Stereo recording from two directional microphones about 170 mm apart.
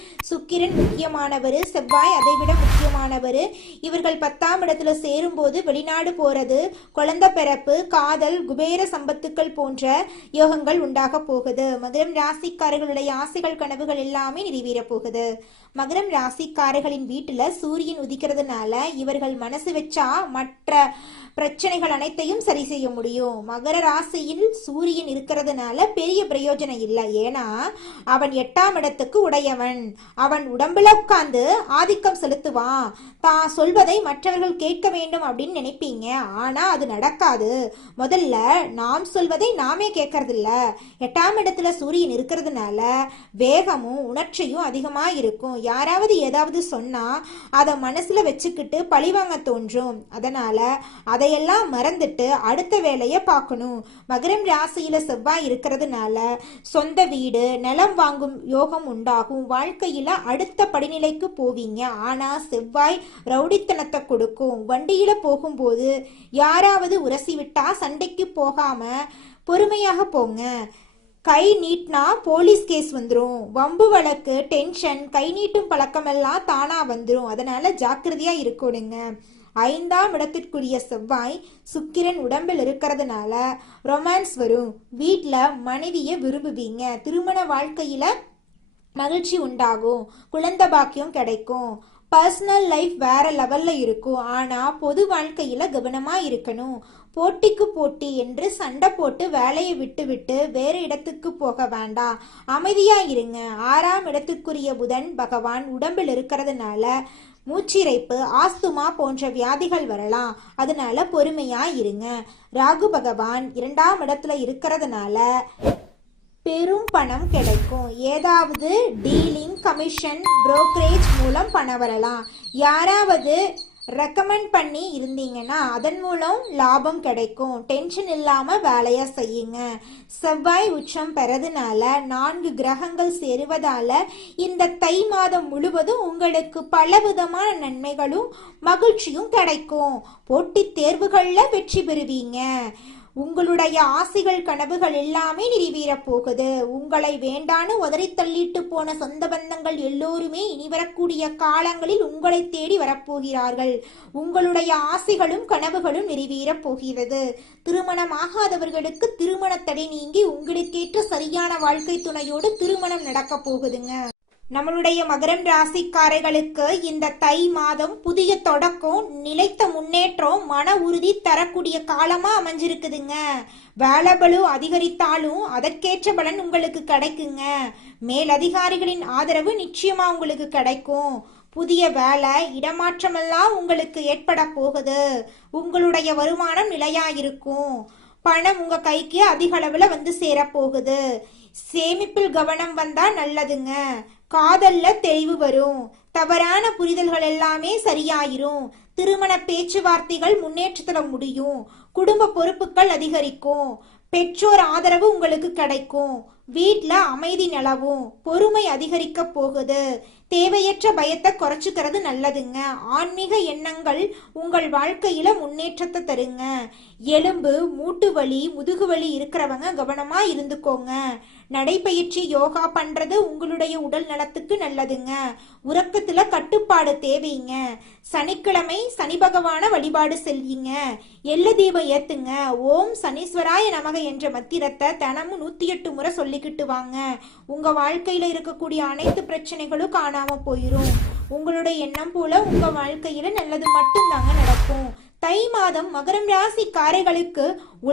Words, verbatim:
சுக்கிரன் முக்கியமானவர், செவ்வாய் அதை விட முக்கியமானவர். இவர்கள் பத்தாம் இடத்துல சேரும்போது வெளிநாடு போறது, குழந்தை பிறப்பு, காதல், குபேர சம்பத்துக்கள் போன்ற யோகங்கள் உண்டாக போகுது. மகரம் ராசிக்காரர்களுடைய ஆசைகள் கனவுகள் எல்லாமே நிறைவேற போகுது. மகரம் ராசிக்காரர்களின் வீட்டுல சூரியன் உதிக்கிறதுனால இவர்கள் மனசு வச்சா மற்ற பிரச்சனைகள் அனைத்தையும் சரி செய்ய முடியும். மகர ராசியில் சூரியன் இருக்கிறதுனால பெரிய பிரயோஜனம் இல்லை. ஏன்னா அவன் எட்டாம் இடத்துக்கு உடையவன். அவன் உடம்புல உட்கார்ந்து ஆதிக்கம் செலுத்துவான். தான் சொல்வதை மற்றவர்கள் கேட்க வேண்டும் அப்படின்னு நினைப்பீங்க. ஆனா அது நடக்காது. முதல்ல நாம் சொல்வதை நாமே கேட்கறது இல்ல. எட்டாம் இடத்துல சூரியன் இருக்கிறதுனால வேகமும் உணர்ச்சியும் அதிகமா இருக்கும். யாராவது ஏதாவது சொன்னா அதை மனசுல வச்சுக்கிட்டு பழிவாங்க தோன்றும். அதனால அதையெல்லாம் மறந்துட்டு அடுத்த வேலையை பார்க்கணும். மகரம் ராசியில செவ்வாய் இருக்கிறதுனால சொந்த வீடு, நிலம் வாங்கும் யோகம் உண்டாகும். வாழ்க்கையில அடுத்த படிநிலைக்கு போவீங்க. ஆனா செவ்வாய் ரவுடித்தனத்தை கொடுக்கும். வண்டியில போகும்போது யாராவது உரசி விட்டா சண்டைக்கு போகாம பொறுமையாக போங்க. கை நீட்டினா போலீஸ் கேஸ் வந்துடும். வம்பு வழக்கு, டென்ஷன், கை நீட்டும் பழக்கமெல்லாம் தானா வந்துடும். அதனால ஜாக்கிரதையா இருக்கணுங்க. ஐந்தாம் இடத்திற்குரிய செவ்வாய் சுக்கிரன் உடம்பில் இருக்கிறதுனால ரொமான்ஸ் வரும். வீட்டுல மனைவியை விரும்புவீங்க. திருமண வாழ்க்கையில மகிழ்ச்சி உண்டாகும். குழந்தை பாக்கியம் கிடைக்கும். பர்சனல் லைஃப் வேற லெவல்ல இருக்கும். ஆனா பொது வாழ்க்கையில கவனமா இருக்கணும். போட்டிக்கு போட்டி என்று சண்டை போட்டு வேலையை விட்டு விட்டு வேறு இடத்துக்கு போக வேண்டாம். அமைதியா இருங்க. ஆறாம் இடத்துக்குரிய புதன் பகவான் உடம்பில் இருக்கிறதுனால மூச்சிரைப்பு, ஆஸ்துமா போன்ற வியாதிகள் வரலாம். அதனால பொறுமையா இருங்க. ராகு பகவான் இரண்டாம் இடத்துல இருக்கிறதுனால பெரும் பணம் கிடைக்கும். ஏதாவது டீலிங், கமிஷன், புரோக்கரேஜ் மூலம் பணம் வரலாம். யாராவது ரெக்கமெண்ட் பண்ணி இருந்தீங்கன்னா அதன் மூலம் லாபம் கிடைக்கும். டென்ஷன் இல்லாம வேலையா செய்யுங்க. செவ்வாய் உச்சம் பெறதுனால நான்கு கிரகங்கள் சேருவதால இந்த தை மாதம் முழுவதும் உங்களுக்கு பல விதமான நன்மைகளும் மகிழ்ச்சியும் கிடைக்கும். போட்டித் தேர்வுகள்ல வெற்றி பெறுவீங்க. உங்களுடைய ஆசைகள் கனவுகள் எல்லாமே நிறைவேற போகுது. உங்களை வேண்டான்னு உதறி தள்ளிட்டு போன சொந்த பந்தங்கள் எல்லோருமே இனி வரக்கூடிய காலங்களில் உங்களை தேடி வரப்போகிறார்கள். உங்களுடைய ஆசைகளும் கனவுகளும் நிறைவேற போகிறது. திருமணம் ஆகாதவர்களுக்கு திருமண தடை நீங்கி உங்களுக்கேற்ற சரியான வாழ்க்கை துணையோடு திருமணம் நடக்க போகுதுங்க. நம்மளுடைய மகரம் ராசிக்காரர்களுக்கு இந்த தை மாதம் புதிய தொடக்கம், நிலைத்த முன்னேற்றம், மன உறுதி தரக்கூடிய காலமா அமைஞ்சிருக்குதுங்க. வேலை பளு அதிகரித்தாலும் அதற்கேற்ற பலன் உங்களுக்கு கிடைக்குங்க. மேலதிகாரிகளின் ஆதரவு நிச்சயமா உங்களுக்கு கிடைக்கும். புதிய வேலை, இடமாற்றமெல்லாம் உங்களுக்கு ஏற்பட போகுது. உங்களுடைய வருமானம் நிலையா இருக்கும். பணம் உங்க கைக்கு அதிக அளவுல வந்து சேர போகுது. சேமிப்பில் கவனம் வந்தா நல்லதுங்க. காதல்ல தெளிவு வரும். தவறான புரிதல்கள் எல்லாமே சரியாயிரும். திருமண பேச்சுவார்த்தைகள் முன்னேற்றத்துல முடியும். குடும்ப பொறுப்புகள் அதிகரிக்கும். பெற்றோர் ஆதரவு உங்களுக்கு கிடைக்கும். வீட்டுல அமைதி நிலவும். பொறுமை அதிகரிக்க போகுது. தேவையற்ற பயத்தை குறைச்சுக்கிறது நல்லதுங்க. ஆன்மீக எண்ணங்கள் உங்கள் வாழ்க்கையில முன்னேற்றத்தை தருங்க. எலும்பு, மூட்டு வலி, முதுகு வலி இருக்கிறவங்க கவனமா இருந்துக்கோங்க. நடைபயிற்சி, யோகா பண்றது உங்களுடைய உடல் நலத்துக்கு நல்லதுங்க. உறக்கத்துல கட்டுப்பாடு தேவைங்க. சனிக்கிழமை சனி பகவான வழிபாடு செல்வீங்க. எல்ல தீபம் ஏத்துங்க. ஓம் சனீஸ்வராய நமக என்ற மந்திரத்தை தினமும் நூத்தி எட்டு முறை சொல்லிக்கிட்டு வாங்க. உங்க வாழ்க்கையில இருக்கக்கூடிய அனைத்து பிரச்சனைகளும் காணாம போயிரும். உங்களுடைய எண்ணம் போல உங்க வாழ்க்கையில நல்லது மட்டும்தாங்க நடக்கும். தை மாதம் மகரம் ராசிக்காரர்களுக்கு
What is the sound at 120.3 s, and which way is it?
Speech, centre (ahead or behind).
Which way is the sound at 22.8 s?
30° left (ahead or behind).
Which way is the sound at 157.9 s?
30° left (ahead or behind).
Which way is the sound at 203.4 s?
35° left (ahead or behind).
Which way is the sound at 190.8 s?
40° left (ahead or behind).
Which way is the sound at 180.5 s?
45° left (ahead or behind).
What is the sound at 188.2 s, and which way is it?
A woman's voice, 40° left (ahead or behind).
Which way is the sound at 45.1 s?
35° left (ahead or behind).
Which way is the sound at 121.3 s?
25° left (ahead or behind).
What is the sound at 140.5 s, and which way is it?
A woman's voice, 30° left (ahead or behind).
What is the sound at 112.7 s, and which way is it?
A woman's voice, 30° left (ahead or behind).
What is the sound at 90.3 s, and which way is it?
A woman's voice, 30° left (ahead or behind).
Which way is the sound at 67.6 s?
35° left (ahead or behind).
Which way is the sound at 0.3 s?
35° left (ahead or behind).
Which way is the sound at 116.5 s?
25° left (ahead or behind).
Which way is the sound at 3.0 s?
35° left (ahead or behind).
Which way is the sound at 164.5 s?
35° left (ahead or behind).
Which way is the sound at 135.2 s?
30° left (ahead or behind).